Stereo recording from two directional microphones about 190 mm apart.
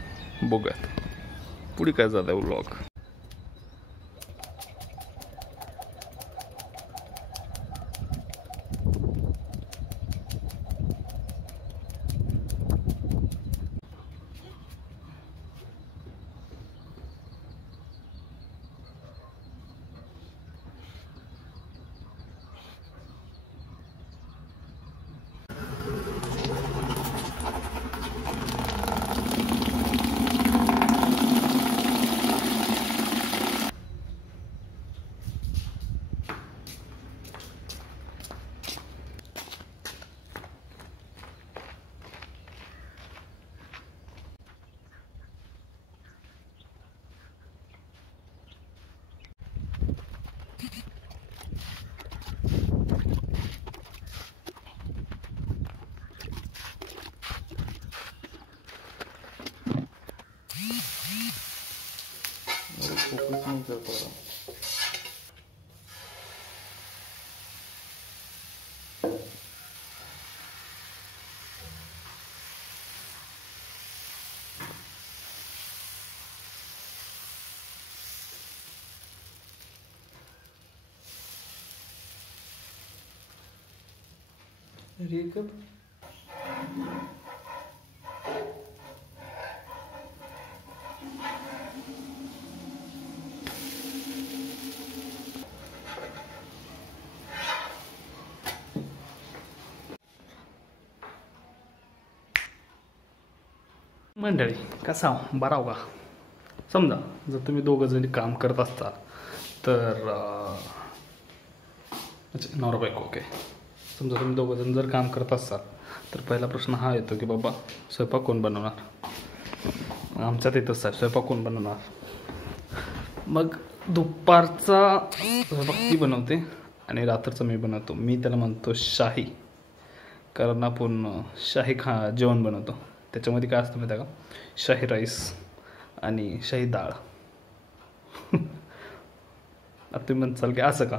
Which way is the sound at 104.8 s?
15° left (ahead or behind).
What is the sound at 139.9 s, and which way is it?
Speech, centre (ahead or behind).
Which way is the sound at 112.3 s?
Centre (ahead or behind).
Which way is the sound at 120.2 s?
10° left (ahead or behind).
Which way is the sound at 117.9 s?
Centre (ahead or behind).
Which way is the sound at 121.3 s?
15° right (ahead or behind).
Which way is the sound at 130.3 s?
5° left (ahead or behind).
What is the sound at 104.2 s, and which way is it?
A man's voice, 5° left (ahead or behind).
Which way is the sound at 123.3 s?
Centre (ahead or behind).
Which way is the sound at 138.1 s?
Centre (ahead or behind).